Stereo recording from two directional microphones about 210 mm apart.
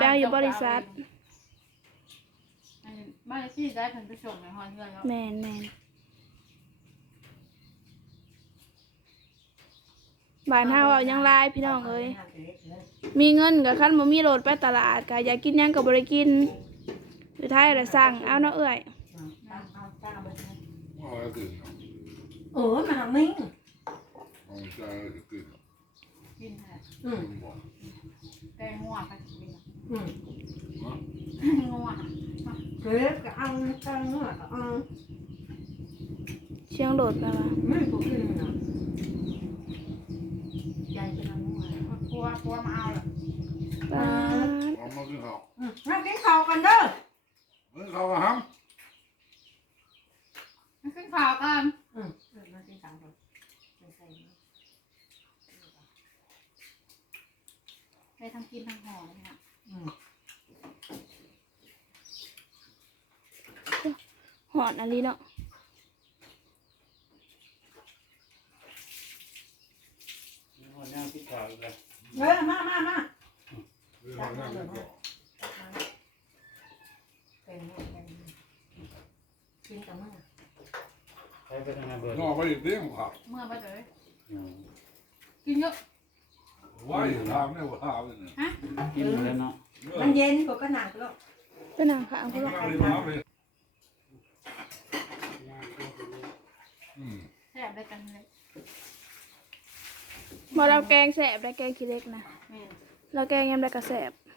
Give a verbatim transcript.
แป้วอยู่บริษัทบ้านที่ได้เพิ่นไปส่งในฮอนเงินแล้วแม่นแม่นบ้านเฮาเอายังลายพี่น้องเอ้ยมีเงินกับคันบ่มีรถไปตลาดก็อยากกินหยังก็บ่ได้กินสุดท้ายแล้วสั่งเอาเนาะเอ้ยเออมาหามิ้งกินค่ะอืมแกงงัวไปกินอืมงัวเก็บก็เอาแกงงัวก็เอาเชียงโดดไปวะไม่พอกินนะยายจะทำงัวพัวพัวมาเอาเลยเอามากินข้าวมากินข้าวกันเด้อกินข้าวกันฮัมมากินข้าวกันอืมมากินข้าวกันได้ทั้งกินทั้งห่อเลยค่ะหอดอันนี้เนาะหอดแนวที่ขาวเลยเออมามามากินกับมึงใครไปทำงานเบอร์นอกไปอีกเรื่องครับเมื่อไปเลยกินเยอะว่าอยู่ทำเนี่ยว่าทำเลยฮะกินแล้วเนาะมันเย็นก็กระหน่ำก็กระหน่ำค่ะอังคุโรแสบได้กันเลยมาเราแกงแสบได้แกงขี้เล็กนะเราแกงยำได้กระแสบ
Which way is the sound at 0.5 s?
25° right (ahead or behind).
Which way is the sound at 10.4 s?
25° right (ahead or behind).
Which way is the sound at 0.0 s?
25° right (ahead or behind).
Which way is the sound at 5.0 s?
25° right (ahead or behind).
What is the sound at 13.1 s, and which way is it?
A woman's voice, 20° right (ahead or behind).